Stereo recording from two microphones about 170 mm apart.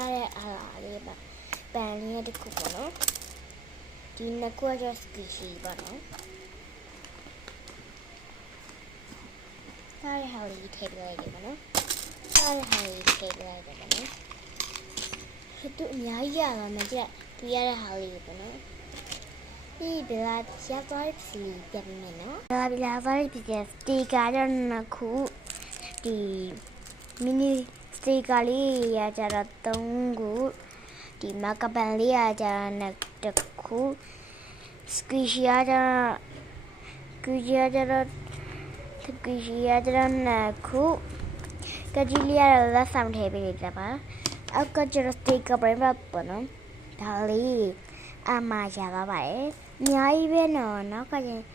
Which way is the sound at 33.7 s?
20° right (ahead or behind).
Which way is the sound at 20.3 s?
15° left (ahead or behind).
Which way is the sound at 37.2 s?
10° right (ahead or behind).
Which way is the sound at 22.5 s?
5° right (ahead or behind).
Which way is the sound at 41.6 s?
10° right (ahead or behind).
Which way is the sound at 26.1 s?
10° right (ahead or behind).